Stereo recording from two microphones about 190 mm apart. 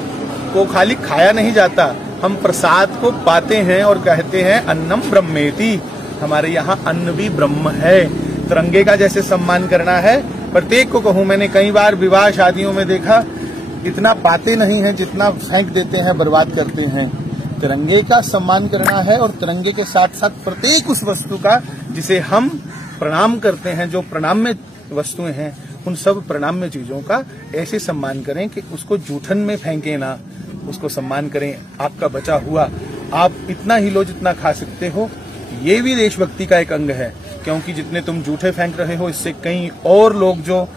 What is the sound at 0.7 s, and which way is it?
Speech, centre (ahead or behind).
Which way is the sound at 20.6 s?
20° right (ahead or behind).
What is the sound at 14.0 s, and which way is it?
Speech, 15° right (ahead or behind).